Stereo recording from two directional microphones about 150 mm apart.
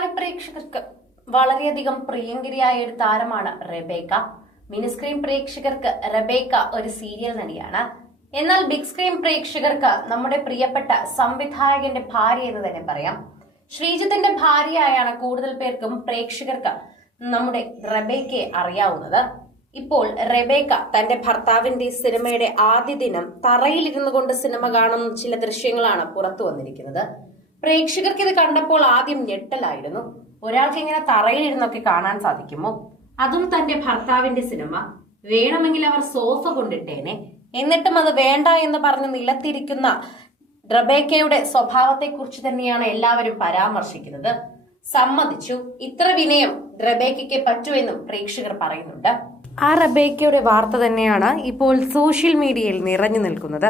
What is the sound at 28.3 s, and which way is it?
A woman's voice, 50° left (ahead or behind).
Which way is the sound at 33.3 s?
85° right.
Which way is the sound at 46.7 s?
60° left (ahead or behind).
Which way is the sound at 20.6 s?
45° left (ahead or behind).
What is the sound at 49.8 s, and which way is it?
A woman's voice, 10° right (ahead or behind).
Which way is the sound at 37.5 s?
35° left (ahead or behind).